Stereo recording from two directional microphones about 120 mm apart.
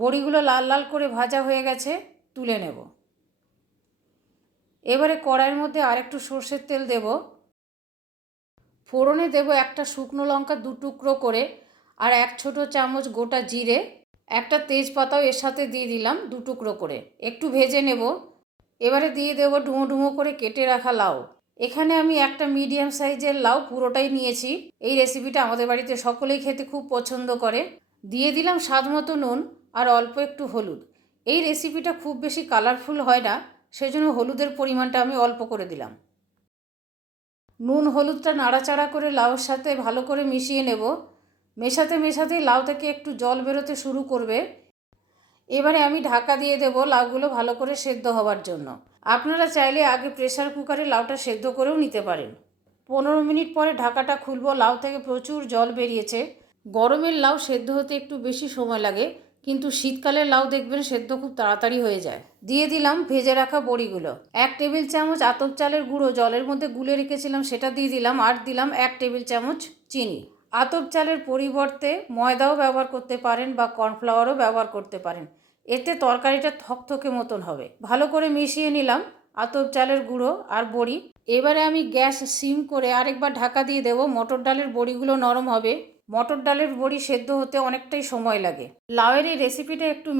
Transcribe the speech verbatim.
বড়িগুলো লাল লাল করে ভাজা হয়ে গেছে, তুলে নেব। এবারে কড়াইয়ের মধ্যে আরেকটু সর্ষের তেল দেব। ফোড়নে দেব একটা শুকনো লঙ্কা দু টুকরো করে, আর এক ছোটো চামচ গোটা জিরে, একটা তেজপাতাও এর সাথে দিয়ে দিলাম দু টুকরো করে, একটু ভেজে নেব। এবারে দিয়ে দেব ডুমো ডুমো করে কেটে রাখা লাউ। এখানে আমি একটা মিডিয়াম সাইজের লাউ পুরোটাই নিয়েছি। এই রেসিপিটা আমাদের বাড়িতে সকলেই খেতে খুব পছন্দ করে। দিয়ে দিলাম স্বাদ মতো নুন আর অল্প একটু হলুদ। এই রেসিপিটা খুব বেশি কালারফুল হয় না, সেজন্য হলুদের পরিমাণটা আমি অল্প করে দিলাম। নুন হলুদটা নাড়াচাড়া করে লাউর সাথে ভালো করে মিশিয়ে নেব। মেশাতে মেশাতে লাউ থেকে একটু জল বেরোতে শুরু করবে। এবারে আমি ঢাকা দিয়ে দেব লাউগুলো ভালো করে সেদ্ধ হওয়ার জন্য। আপনারা চাইলে আগে প্রেসার কুকারে লাউটা সেদ্ধ করেও নিতে পারেন। পনেরো মিনিট পরে ঢাকাটা খুলব। লাউ থেকে প্রচুর জল বেরিয়েছে। গরমের লাউ সেদ্ধ হতে একটু বেশি সময় লাগে, কিন্তু শীতকালের লাউ দেখবেন সেদ্ধ খুব তাড়াতাড়ি হয়ে যায়। দিয়ে দিলাম ভেজে রাখা বড়িগুলো। এক টেবিল চামচ আতপ চালের গুঁড়ো জলের মধ্যে গুলে রেখেছিলাম, সেটা দিয়ে দিলাম। আর দিলাম এক টেবিল চামচ চিনি। আতপ চালের পরিবর্তে ময়দাও ব্যবহার করতে পারেন বা কর্নফ্লাওয়ারও ব্যবহার করতে পারেন, এতে তরকারিটা থকথকে মতন হবে। ভালো করে মিশিয়ে নিলাম আতপ চালের গুঁড়ো আর বড়ি। এবারে আমি গ্যাস সিম করে আরেকবার ঢাকা দিয়ে দেবো। মটর ডালের বড়িগুলো নরম হবে। মটর ডালের বড়ি সেদ্ধ হতে অনেকটাই সময় লাগে। লাউয়ের এই রেসিপিটা একটু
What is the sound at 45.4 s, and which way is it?
A woman's voice, 30° right (ahead or behind).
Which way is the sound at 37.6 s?
25° right (ahead or behind).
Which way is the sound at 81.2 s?
35° right (ahead or behind).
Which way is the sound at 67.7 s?
25° right (ahead or behind).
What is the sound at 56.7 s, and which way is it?
Speech, 45° right (ahead or behind).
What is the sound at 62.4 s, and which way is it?
A woman's voice, 25° right (ahead or behind).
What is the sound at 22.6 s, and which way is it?
A woman's voice, 25° right (ahead or behind).